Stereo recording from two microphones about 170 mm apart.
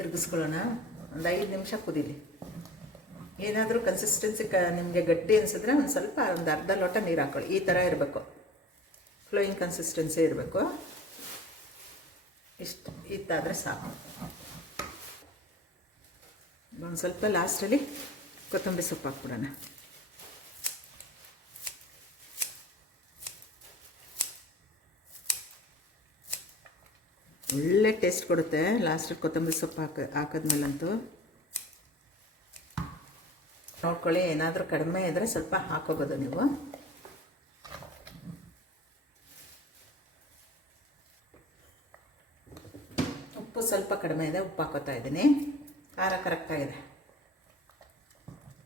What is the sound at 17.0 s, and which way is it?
A woman's voice, 65° left (ahead or behind).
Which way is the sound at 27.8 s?
70° left (ahead or behind).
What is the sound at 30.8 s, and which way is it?
Speech, 90° left.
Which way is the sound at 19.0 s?
70° left (ahead or behind).